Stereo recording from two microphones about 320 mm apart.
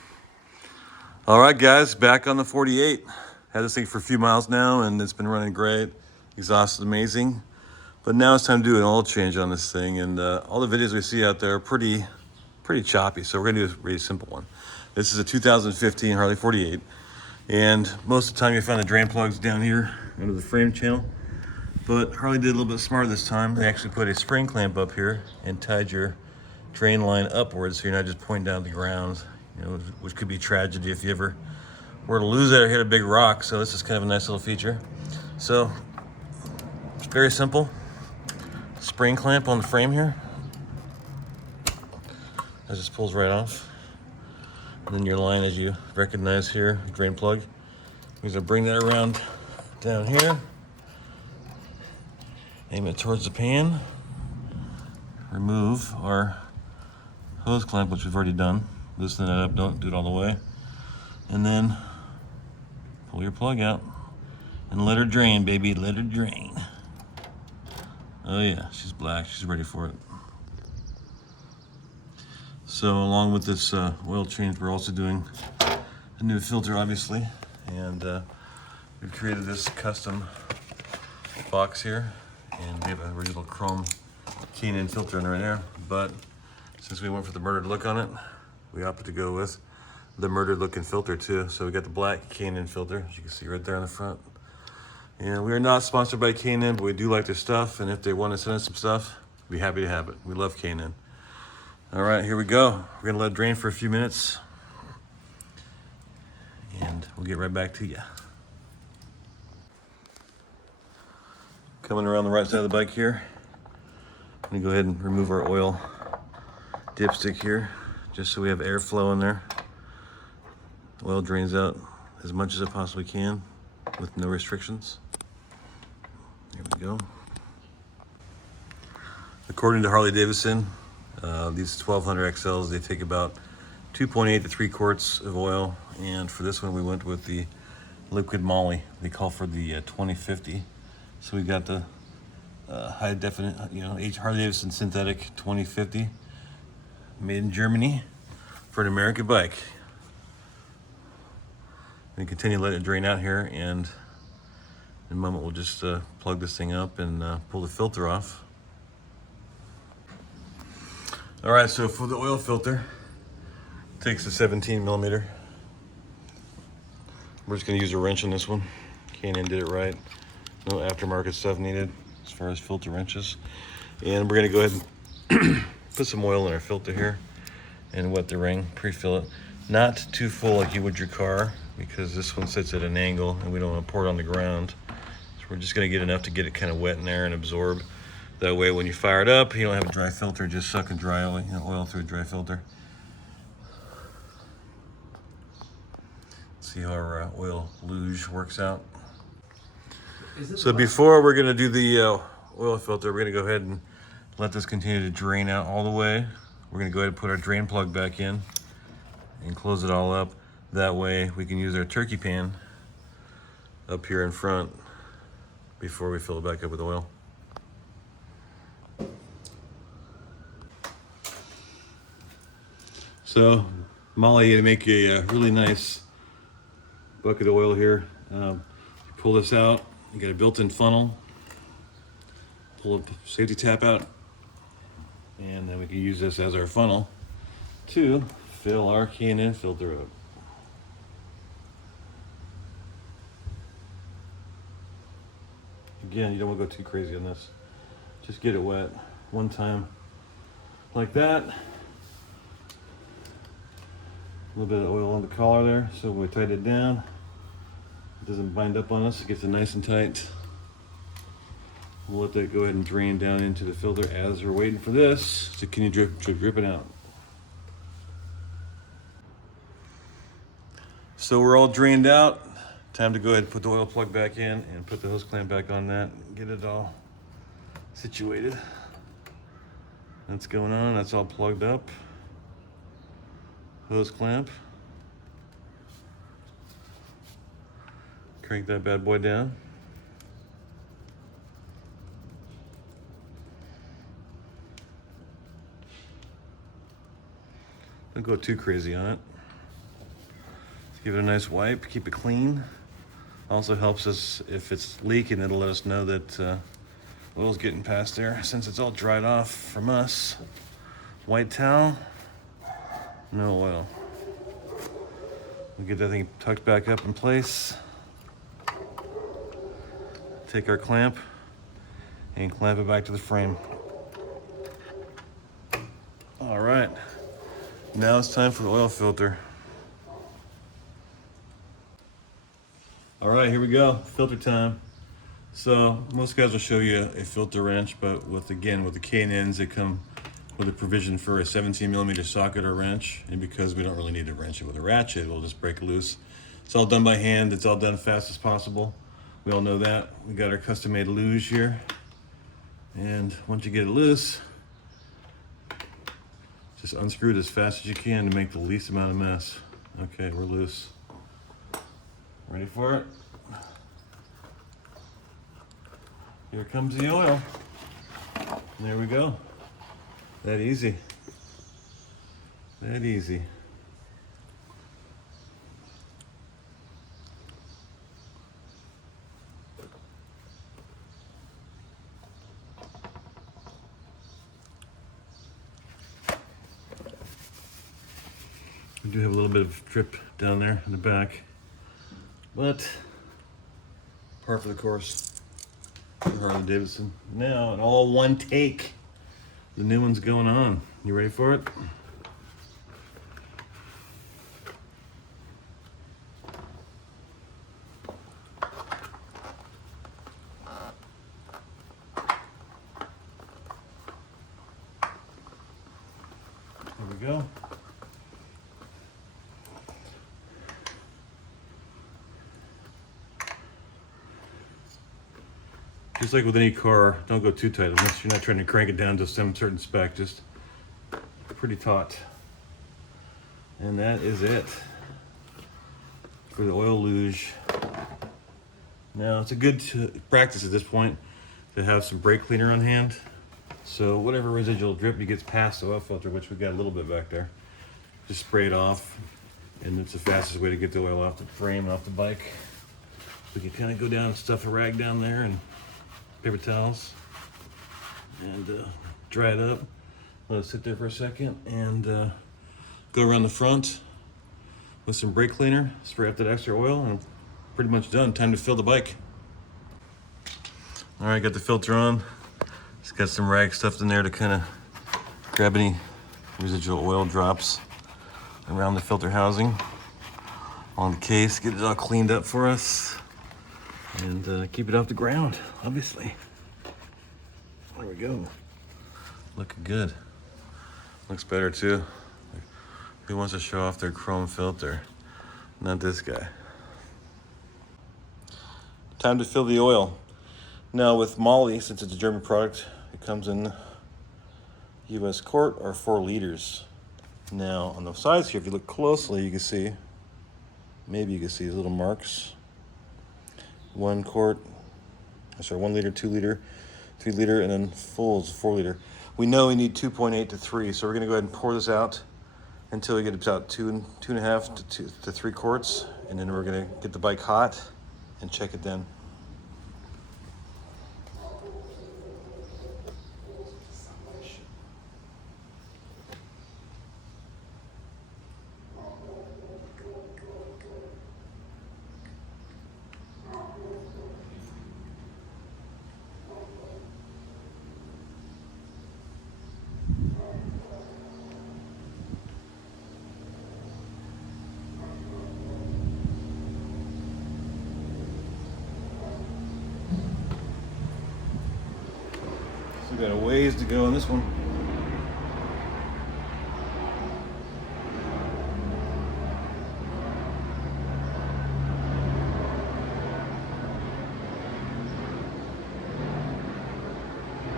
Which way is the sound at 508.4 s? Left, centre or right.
Centre.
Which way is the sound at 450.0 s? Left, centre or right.
Left.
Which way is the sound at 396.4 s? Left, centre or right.
Left.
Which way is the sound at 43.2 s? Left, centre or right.
Centre.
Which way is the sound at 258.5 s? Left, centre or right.
Left.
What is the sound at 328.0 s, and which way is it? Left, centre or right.
Speech, right.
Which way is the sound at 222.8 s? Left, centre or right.
Left.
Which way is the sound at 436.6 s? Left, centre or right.
Left.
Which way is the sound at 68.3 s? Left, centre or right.
Centre.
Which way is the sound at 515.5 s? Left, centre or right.
Centre.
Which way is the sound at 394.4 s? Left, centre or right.
Left.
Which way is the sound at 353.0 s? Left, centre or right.
Left.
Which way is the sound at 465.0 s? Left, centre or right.
Left.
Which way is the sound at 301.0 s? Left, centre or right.
Right.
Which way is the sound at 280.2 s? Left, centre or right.
Right.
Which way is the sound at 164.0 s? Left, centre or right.
Centre.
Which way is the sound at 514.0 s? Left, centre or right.
Centre.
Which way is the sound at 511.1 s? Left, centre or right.
Centre.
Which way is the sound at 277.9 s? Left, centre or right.
Right.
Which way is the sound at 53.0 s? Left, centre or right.
Right.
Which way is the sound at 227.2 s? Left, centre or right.
Left.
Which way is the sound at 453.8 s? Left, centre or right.
Left.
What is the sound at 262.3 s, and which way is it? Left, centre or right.
Speech, left.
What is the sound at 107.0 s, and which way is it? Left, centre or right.
Speech, centre.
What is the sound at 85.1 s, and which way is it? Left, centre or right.
Speech, right.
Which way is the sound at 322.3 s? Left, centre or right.
Right.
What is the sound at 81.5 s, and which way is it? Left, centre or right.
Speech, centre.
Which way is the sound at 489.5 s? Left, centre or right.
Centre.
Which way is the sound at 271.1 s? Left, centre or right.
Right.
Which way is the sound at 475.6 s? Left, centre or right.
Centre.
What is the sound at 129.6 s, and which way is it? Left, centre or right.
Speech, centre.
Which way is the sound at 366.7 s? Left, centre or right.
Left.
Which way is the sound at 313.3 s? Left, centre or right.
Right.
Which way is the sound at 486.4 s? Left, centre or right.
Centre.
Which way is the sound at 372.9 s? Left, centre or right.
Left.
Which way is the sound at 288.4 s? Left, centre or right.
Right.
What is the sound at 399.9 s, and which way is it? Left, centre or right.
Speech, left.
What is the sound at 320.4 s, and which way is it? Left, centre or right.
Speech, right.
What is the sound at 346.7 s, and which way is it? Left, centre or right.
Speech, left.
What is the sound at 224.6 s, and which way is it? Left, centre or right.
Speech, left.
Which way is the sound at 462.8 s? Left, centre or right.
Left.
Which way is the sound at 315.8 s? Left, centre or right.
Right.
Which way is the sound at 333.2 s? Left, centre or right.
Left.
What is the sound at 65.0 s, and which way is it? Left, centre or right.
Speech, right.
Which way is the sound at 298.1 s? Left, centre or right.
Right.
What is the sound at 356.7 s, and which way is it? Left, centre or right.
Speech, left.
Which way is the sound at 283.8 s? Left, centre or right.
Right.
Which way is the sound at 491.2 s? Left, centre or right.
Centre.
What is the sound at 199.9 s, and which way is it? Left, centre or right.
Speech, centre.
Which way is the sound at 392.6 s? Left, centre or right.
Left.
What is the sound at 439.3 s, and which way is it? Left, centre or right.
Speech, left.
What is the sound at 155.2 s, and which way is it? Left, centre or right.
Speech, centre.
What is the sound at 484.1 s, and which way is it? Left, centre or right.
Speech, centre.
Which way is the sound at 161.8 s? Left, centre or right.
Centre.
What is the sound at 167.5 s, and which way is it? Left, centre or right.
Speech, centre.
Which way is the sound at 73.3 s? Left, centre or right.
Centre.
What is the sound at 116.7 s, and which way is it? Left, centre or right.
Speech, centre.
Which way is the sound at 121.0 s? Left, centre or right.
Centre.